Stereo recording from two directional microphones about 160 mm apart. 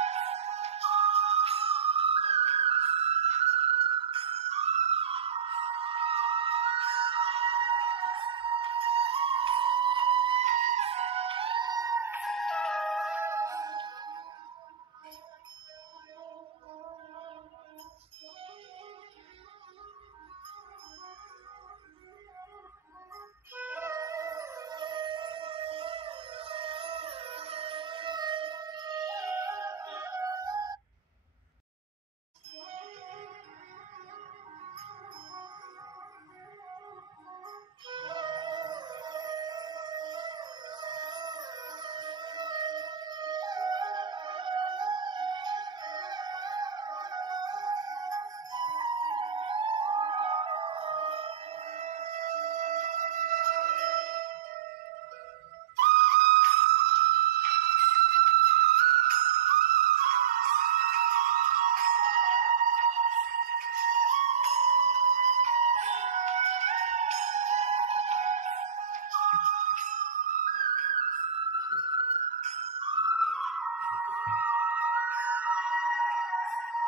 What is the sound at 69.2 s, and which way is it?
Music, 55° right (ahead or behind).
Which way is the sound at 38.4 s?
25° right (ahead or behind).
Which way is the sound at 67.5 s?
40° right (ahead or behind).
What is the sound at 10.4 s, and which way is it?
Music, 55° right (ahead or behind).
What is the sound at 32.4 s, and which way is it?
Music, 45° right (ahead or behind).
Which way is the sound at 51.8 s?
45° right (ahead or behind).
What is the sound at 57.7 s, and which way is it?
Music, 90° right.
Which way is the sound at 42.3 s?
25° right (ahead or behind).